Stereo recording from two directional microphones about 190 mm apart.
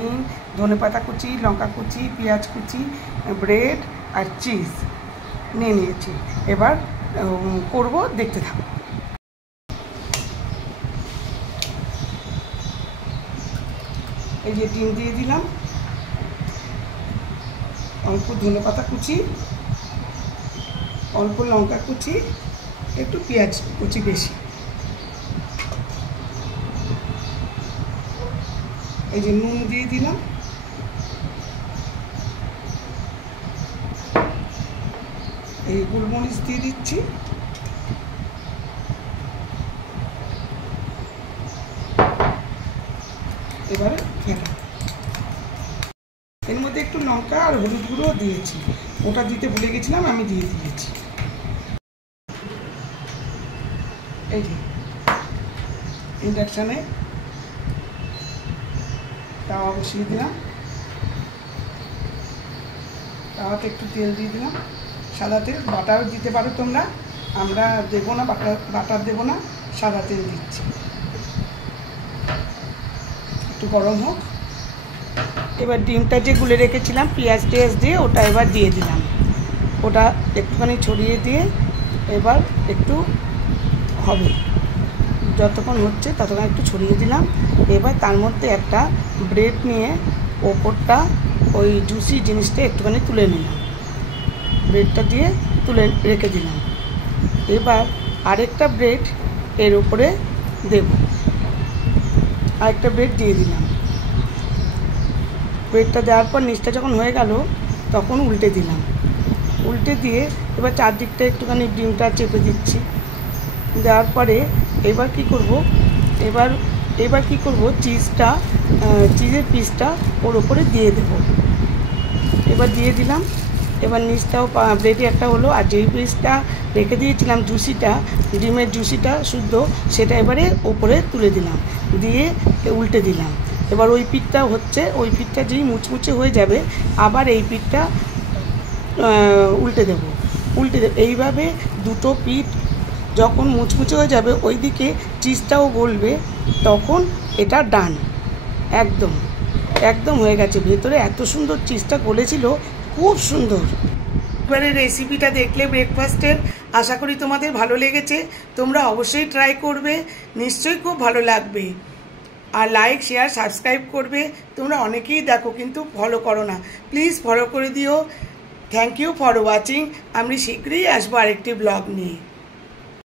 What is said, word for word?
ধনেপাতা কুচি, লঙ্কা কুচি, পেঁয়াজ কুচি, ব্রেড আর চিজ নিয়ে নিয়েছি। এবার করব, দেখতে থাকো। এই যে ডিম দিয়ে দিলাম, অল্প ধনেপাতা কুচি, অল্প লঙ্কা কুচি, একটু পেঁয়াজ কুচি বেশি, এই যে নুন দিয়ে দিলাম, এই গোলমরিচ দিয়ে দিচ্ছি, এবারে ফেলা। এর মধ্যে একটু লঙ্কা আর হলুদ গুঁড়ো দিয়েছি, ওটা দিতে ভুলে গেছিলাম, আমি দিয়ে দিয়েছি। এই যে ইন্ডাকশানে তাওয়া বসিয়ে দিলাম, তাওয়াতে একটু তেল দিয়ে দিলাম, সাদা তেল, বাটার দিতে পারো তোমরা, আমরা দেবো না, বাটার বাটার দেবো না, সাদা তেল দিচ্ছি। একটু গরম হোক। এবার ডিমটা যে গুলে রেখেছিলাম পেঁয়াজ টেয়াজ দিয়ে, ওটা এবার দিয়ে দিলাম, ওটা একটুখানি ছড়িয়ে দিয়ে এবার একটু হবে, যতক্ষণ হচ্ছে ততক্ষণ একটু ছড়িয়ে দিলাম। এবার তার মধ্যে একটা ব্রেড নিয়ে ওপরটা ওই জুসি জিনিসটা একটুখানি তুলে নিলাম, ব্রেডটা দিয়ে তুলে রেখে দিলাম। এবার আরেকটা ব্রেড এর উপরে দেব, আরেকটা ব্রেড দিয়ে দিলাম। ব্রেডটা দেওয়ার পর নিচটা যখন হয়ে গেল তখন উল্টে দিলাম, উল্টে দিয়ে এবার চারদিকটা একটুখানি ডিমটা চেপে দিচ্ছি। দেওয়ার পরে এবার কি করব, এবার এবার কি করব চিজটা, চিজের পিসটা ওর ওপরে দিয়ে দেব। এবার দিয়ে দিলাম, এবার নিচটাও ব্রেডে একটা হলো, আর যেই পিসটা রেখে দিয়েছিলাম জুসিটা, ডিমের জুসিটা শুদ্ধ, সেটা এবারে ওপরে তুলে দিলাম, দিয়ে উল্টে দিলাম। এবার ওই পিঠটা হচ্ছে, ওই পিঠটা যেই মুচমুচে হয়ে যাবে আবার এই পিঠটা উল্টে দেব, উল্টে দেব। এইভাবে দুটো পিঠ যখন মুচমুচে হয়ে যাবে, ওই দিকে চিজটাও গলবে, তখন এটা ডান, একদম একদম হয়ে গেছে। ভেতরে এত সুন্দর চিজটা গলেছিল, খুব সুন্দর। এবারে রেসিপিটা দেখলে ব্রেকফাস্টের, আশা করি তোমাদের ভালো লেগেছে, তোমরা অবশ্যই ট্রাই করবে, নিশ্চয়ই খুব ভালো লাগবে। আর লাইক শেয়ার সাবস্ক্রাইব করবে। তোমরা অনেকেই দেখো কিন্তু ফলো করো না, প্লিজ ফলো করে দিও। Thank you for watching. আমি শীঘ্রই আসবো আরেকটি ব্লগ নিয়ে।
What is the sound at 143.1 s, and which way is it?
Speech, centre (ahead or behind).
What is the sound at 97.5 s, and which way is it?
A woman's voice, 10° right (ahead or behind).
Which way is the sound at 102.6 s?
10° right (ahead or behind).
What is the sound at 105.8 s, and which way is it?
A woman's voice, 10° right (ahead or behind).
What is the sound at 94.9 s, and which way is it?
A woman's voice, 10° right (ahead or behind).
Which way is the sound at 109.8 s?
10° right (ahead or behind).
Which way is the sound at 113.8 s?
10° right (ahead or behind).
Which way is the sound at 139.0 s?
5° right (ahead or behind).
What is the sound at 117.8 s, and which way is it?
Speech, 10° right (ahead or behind).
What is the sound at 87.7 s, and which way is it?
A woman's voice, 15° right (ahead or behind).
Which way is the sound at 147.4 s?
5° right (ahead or behind).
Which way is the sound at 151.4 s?
5° right (ahead or behind).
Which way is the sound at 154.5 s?
10° left (ahead or behind).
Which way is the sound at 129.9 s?
5° right (ahead or behind).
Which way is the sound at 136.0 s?
5° right (ahead or behind).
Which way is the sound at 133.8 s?
5° right (ahead or behind).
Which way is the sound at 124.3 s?
10° right (ahead or behind).